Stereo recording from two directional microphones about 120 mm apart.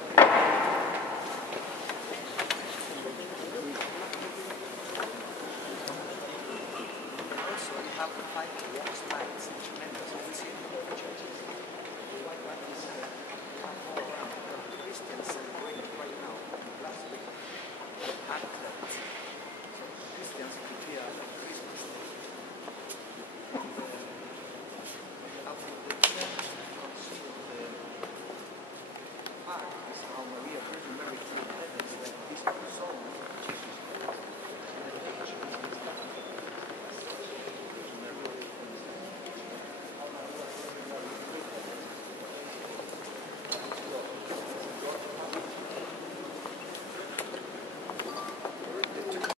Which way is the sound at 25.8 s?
15° right (ahead or behind).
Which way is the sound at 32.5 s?
25° right (ahead or behind).